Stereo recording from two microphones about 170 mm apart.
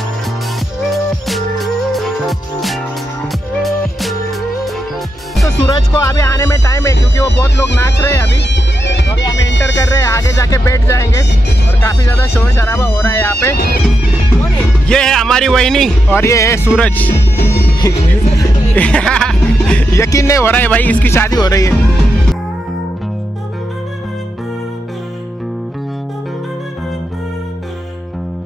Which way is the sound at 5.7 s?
20° left (ahead or behind).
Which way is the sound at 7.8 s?
15° left (ahead or behind).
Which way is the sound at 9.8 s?
20° left (ahead or behind).